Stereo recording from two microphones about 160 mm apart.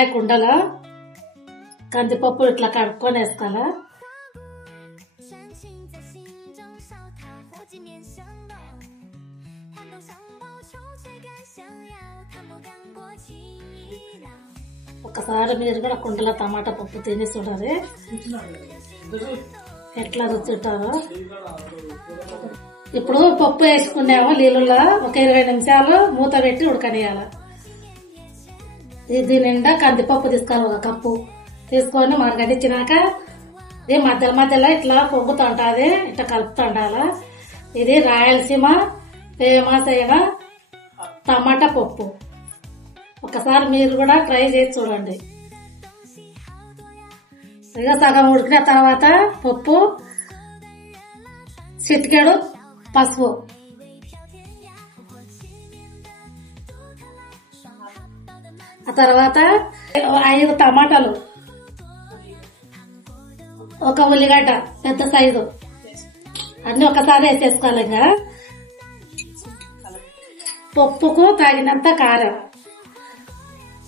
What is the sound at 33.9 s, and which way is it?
A woman's voice, 55° left (ahead or behind).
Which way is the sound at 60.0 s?
55° left (ahead or behind).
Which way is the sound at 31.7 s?
55° left (ahead or behind).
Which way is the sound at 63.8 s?
55° left (ahead or behind).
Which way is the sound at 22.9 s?
60° left (ahead or behind).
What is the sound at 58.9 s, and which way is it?
A woman's voice, 90° left.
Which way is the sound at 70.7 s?
85° left.